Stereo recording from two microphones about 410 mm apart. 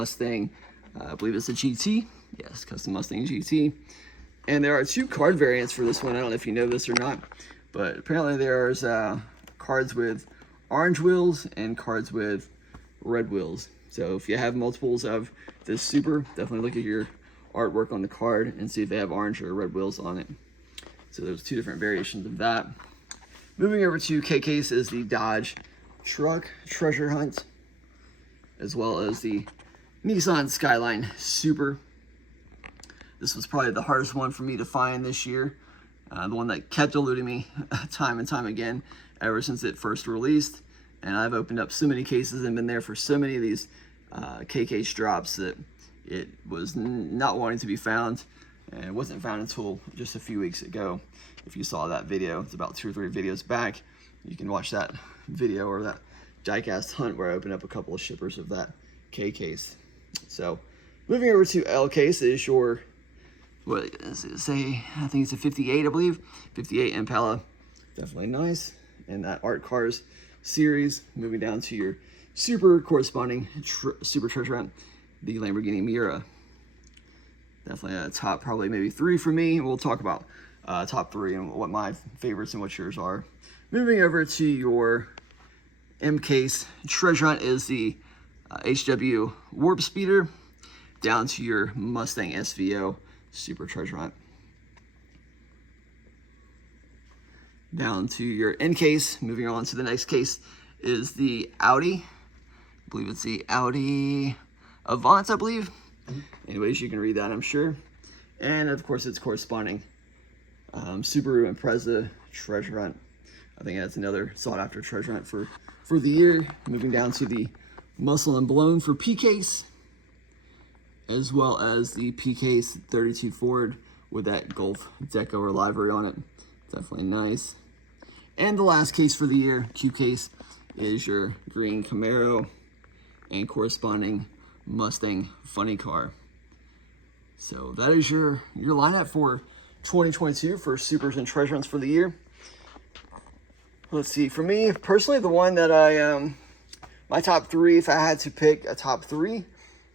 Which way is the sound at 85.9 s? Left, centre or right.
Centre.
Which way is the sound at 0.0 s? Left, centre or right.
Centre.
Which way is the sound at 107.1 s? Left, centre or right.
Centre.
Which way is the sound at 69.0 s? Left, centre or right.
Centre.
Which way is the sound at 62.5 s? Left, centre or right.
Centre.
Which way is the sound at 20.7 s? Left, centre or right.
Centre.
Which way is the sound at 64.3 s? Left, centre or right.
Centre.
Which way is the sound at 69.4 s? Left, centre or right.
Centre.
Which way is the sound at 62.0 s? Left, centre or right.
Centre.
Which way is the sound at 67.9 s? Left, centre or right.
Centre.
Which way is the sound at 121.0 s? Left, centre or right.
Centre.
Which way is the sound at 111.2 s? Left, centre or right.
Centre.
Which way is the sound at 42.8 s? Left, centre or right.
Centre.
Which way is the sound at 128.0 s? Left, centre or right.
Centre.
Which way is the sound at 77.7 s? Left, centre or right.
Centre.